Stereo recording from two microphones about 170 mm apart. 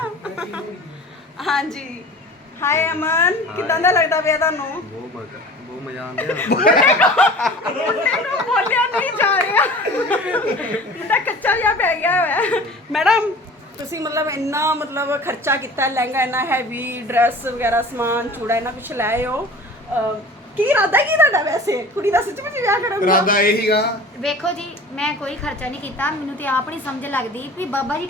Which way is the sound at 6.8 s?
5° left (ahead or behind).